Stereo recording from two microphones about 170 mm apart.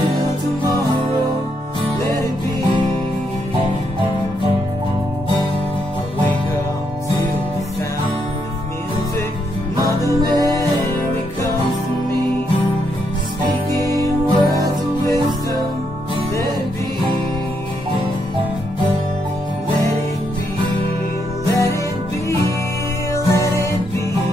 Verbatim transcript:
till tomorrow, let it be. I wake up to the sound of music. Mother Mary comes to me, speaking words of wisdom, let it be.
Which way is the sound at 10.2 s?
20° right (ahead or behind).